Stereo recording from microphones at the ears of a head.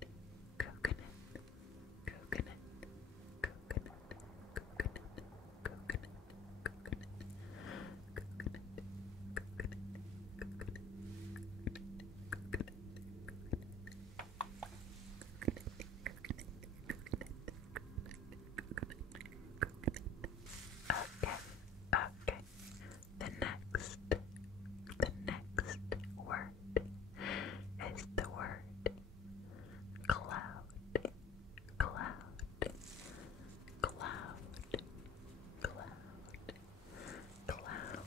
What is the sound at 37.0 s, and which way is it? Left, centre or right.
Whispering, left.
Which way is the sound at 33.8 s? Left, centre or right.
Left.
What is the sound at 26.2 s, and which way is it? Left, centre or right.
Whispering, left.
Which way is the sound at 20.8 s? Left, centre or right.
Left.